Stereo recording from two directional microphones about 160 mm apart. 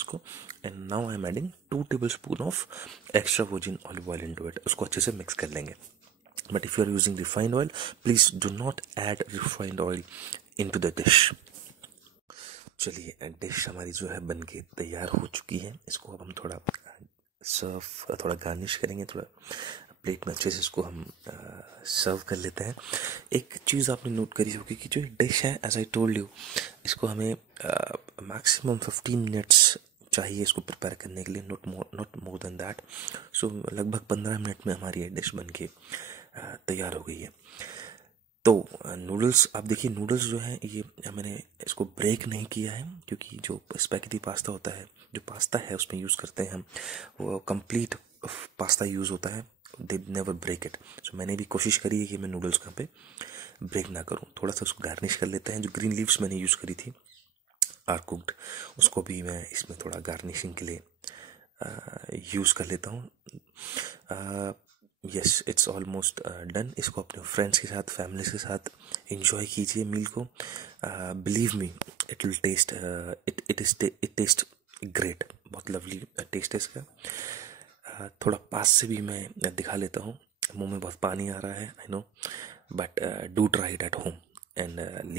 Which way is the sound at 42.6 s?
25° right (ahead or behind).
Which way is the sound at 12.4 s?
35° right (ahead or behind).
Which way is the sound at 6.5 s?
30° right (ahead or behind).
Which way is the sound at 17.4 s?
40° right (ahead or behind).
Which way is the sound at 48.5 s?
20° right (ahead or behind).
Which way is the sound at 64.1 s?
25° right (ahead or behind).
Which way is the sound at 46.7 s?
Centre (ahead or behind).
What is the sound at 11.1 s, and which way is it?
Speech, 35° right (ahead or behind).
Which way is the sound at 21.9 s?
30° right (ahead or behind).